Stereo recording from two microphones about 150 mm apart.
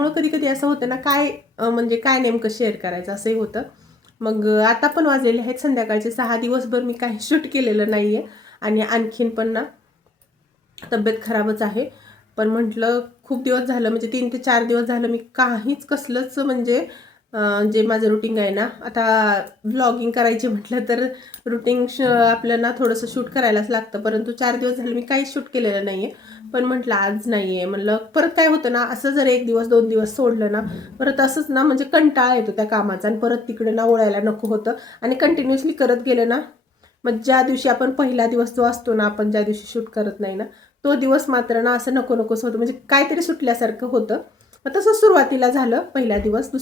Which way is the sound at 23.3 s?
25° right (ahead or behind).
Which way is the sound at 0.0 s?
25° right (ahead or behind).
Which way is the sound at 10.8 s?
25° right (ahead or behind).